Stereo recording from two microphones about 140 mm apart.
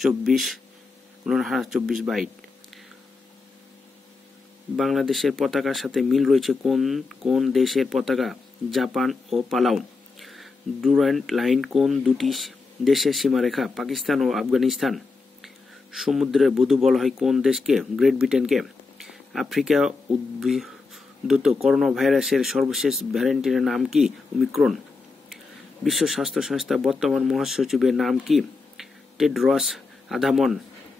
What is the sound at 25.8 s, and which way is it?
Speech, centre (ahead or behind).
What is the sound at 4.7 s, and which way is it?
Speech, centre (ahead or behind).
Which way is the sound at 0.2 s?
Centre (ahead or behind).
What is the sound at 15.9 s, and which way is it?
Speech, centre (ahead or behind).